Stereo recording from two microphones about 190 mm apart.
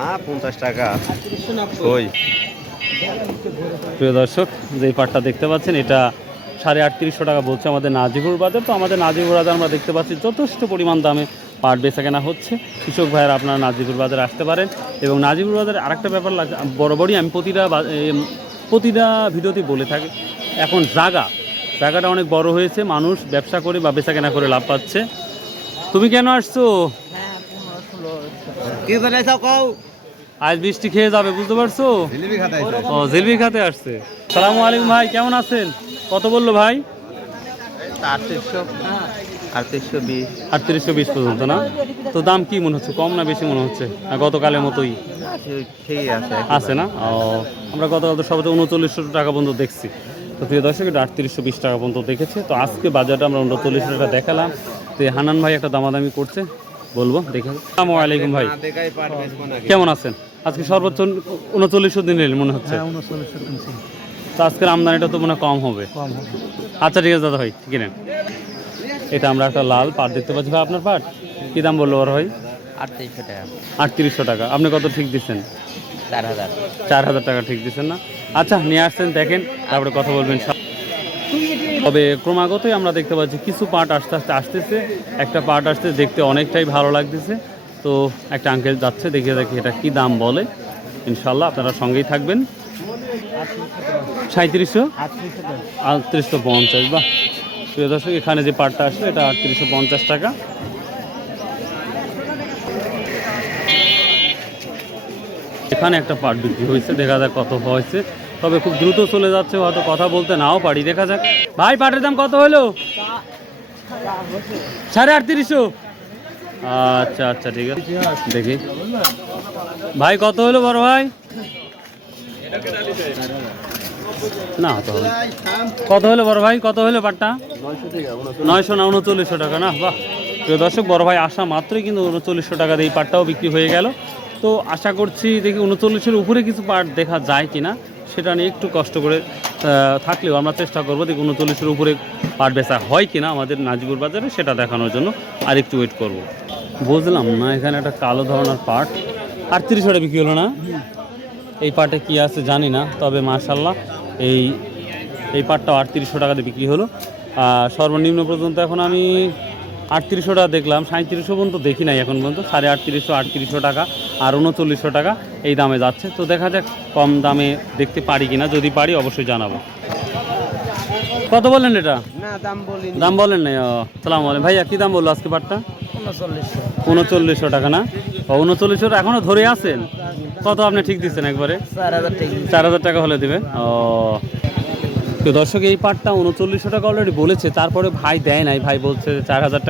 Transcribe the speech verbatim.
পঞ্চাশ টাকা ওই প্রিয় দর্শক, যে পাটটা দেখতে পাচ্ছেন এটা সাড়ে আটত্রিশশো টাকা বলছে আমাদের নাজিপুর বাজার। তো আমাদের নাজিপুর বাজার আমরা দেখতে পাচ্ছি যথেষ্ট পরিমাণ দামে পাট বেচা কেনা হচ্ছে। কৃষক ভাইয়েরা আপনারা নাজিপুর বাজারে আসতে পারেন। এবং নাজিপুর বাজারে আরেকটা ব্যাপার লাগে, বরাবরই আমি প্রতিটা প্রতিটা ভিডিওতেই বলে থাকি, এখন জায়গা জায়গাটা অনেক বড় হয়েছে, মানুষ ব্যবসা করে বা বেচা কেনা করে লাভ পাচ্ছে। তুমি কেন আসছো? আজ বৃষ্টি খেয়ে যাবে, বুঝতে পারছো? ও জিলবি খাতে আসছে। সালামু আলাইকুম ভাই, কেমন আছেন? কত বললো ভাই? আটত্রিশশো বিশ আটত্রিশশো বিশ পর্যন্ত না? তো দাম কি মনে হচ্ছে, কম না বেশি মনে হচ্ছে? গতকালের মতোই আছে না? ও আমরা গতকাল তো সবচেয়ে উনচল্লিশশো টাকা পর্যন্ত দেখছি। তো প্রিয় দর্শক এটা আটত্রিশশো বিশ টাকা পর্যন্ত দেখেছে। তো আজকে বাজারটা আমরা উনচল্লিশশো টাকা দেখালাম। তো হানান ভাই একটা দামাদামি করছে, বলবো দেখে। আসসালামু আলাইকুম ভাই, কেমন আছেন? আজকে সর্বোচ্চ উনচল্লিশশো দিন মনে হচ্ছে। তো আজকের আমদানিটা তো মনে কম হবে। আচ্ছা ঠিক আছে দাদা ভাই, ঠিক নেন। এটা আমরা একটা লাল পাট দেখতে পাচ্ছি ভাই, আপনার পাট কী দাম বললো ওর ভাই? আটত্রিশশো টাকা আটত্রিশশো টাকা আপনি কত ঠিক দিচ্ছেন? চার হাজার চার হাজার টাকা ঠিক দিচ্ছেন না? আচ্ছা নিয়ে আসছেন, দেখেন তারপরে কথা বলবেন। তবে ক্রমাগতই আমরা দেখতে পাচ্ছি কিছু পাট আস্তে আস্তে আসতেছে। একটা পাট আসতে দেখতে অনেকটাই ভালো লাগতেছে। তো একটা আঙ্কেল যাচ্ছে, দেখে দেখি এটা কি দাম বলে। ইনশাল্লাহ আপনারা সঙ্গেই থাকবেন। সাঁত্রিশশো আটত্রিশশো পঞ্চাশ বা প্রিয় দর্শক, এখানে যে পাটটা আসলে এটা আটত্রিশশো পঞ্চাশ টাকা। এখানে একটা পাট বিক্রি হয়েছে, দেখা যাক কত হয়েছে। তবে খুব দ্রুত চলে যাচ্ছে, হয়তো কথা বলতে নাও পারি, দেখা যাক। ভাই পাটের দাম কত হলো? সাড়ে আটত্রিশশো আচ্ছা আচ্ছা ঠিক আছে, দেখি ভাই কত হলো বড় ভাই? না হতে হবে। কত হলো বড় ভাই, কত হলো পাটটা? নয়শো না উনচল্লিশশো টাকা না? বাহ প্রিয় দর্শক, বড় ভাই আসা মাত্রই কিন্তু উনচল্লিশশো টাকা দিয়ে এই পাটটাও বিক্রি হয়ে গেল। তো আশা করছি দেখি উনচল্লিশের উপরে কিছু পাট দেখা যায় কিনা, সেটা নিয়ে একটু কষ্ট করে থাকলেও আমরা চেষ্টা করবো দেখি উনচল্লিশের উপরে পাট বেচা হয় কিনা আমাদের নাজিপুর বাজারে, সেটা দেখানোর জন্য আর একটু ওয়েট করব। বুঝলাম না, এখানে একটা কালো ধরনের পাট আটত্রিশশো টাকা বিক্রি হলো না? এই পাটে কি আছে জানি না, তবে মাশাল্লাহ এই এই পাটটাও আটত্রিশশো টাকাতে বিক্রি হলো। সর্বনিম্ন পর্যন্ত এখন আমি আটত্রিশশো টাকা দেখলাম, সাঁত্রিশশো পর্যন্ত দেখি নাই এখন পর্যন্ত। সাড়ে আটত্রিশশো আটত্রিশশো টাকা আর উনচল্লিশশো টাকা এই দামে যাচ্ছে। তো দেখা যাক কম দামে দেখতে পারি কিনা, যদি পারি অবশ্যই জানাবো। কত বললেন এটা? দাম বলেন না? সালাম আলাইকুম ভাইয়া, কী দাম বললো আজকে পাটটা? উনচল্লিশশো টাকা না? উনচল্লিশশো এখনো ধরে আছেন? কত আপনি ঠিক দিচ্ছেন একবারে? চার হাজার টাকা হলে দেবে। ও তো দর্শক, এই পাটটা উনচল্লিশশো টাকা অলরেডি বলেছে, তারপরে ভাই দেয় নাই, ভাই বলছে চার হাজার টাকা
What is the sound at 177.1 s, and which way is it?
Speech, 10° right (ahead or behind).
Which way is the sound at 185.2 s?
25° right (ahead or behind).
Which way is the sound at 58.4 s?
55° right (ahead or behind).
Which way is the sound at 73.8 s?
10° right (ahead or behind).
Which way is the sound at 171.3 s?
5° right (ahead or behind).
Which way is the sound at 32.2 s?
60° right (ahead or behind).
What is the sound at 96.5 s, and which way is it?
Speech, 30° right (ahead or behind).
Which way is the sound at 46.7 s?
10° right (ahead or behind).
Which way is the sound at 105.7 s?
5° right (ahead or behind).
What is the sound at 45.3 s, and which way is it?
Speech, 10° left (ahead or behind).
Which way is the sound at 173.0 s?
15° right (ahead or behind).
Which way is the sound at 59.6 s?
5° right (ahead or behind).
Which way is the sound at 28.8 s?
55° right (ahead or behind).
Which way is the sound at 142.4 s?
5° right (ahead or behind).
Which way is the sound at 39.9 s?
5° left (ahead or behind).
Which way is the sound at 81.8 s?
5° right (ahead or behind).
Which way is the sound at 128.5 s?
5° right (ahead or behind).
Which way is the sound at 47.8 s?
15° right (ahead or behind).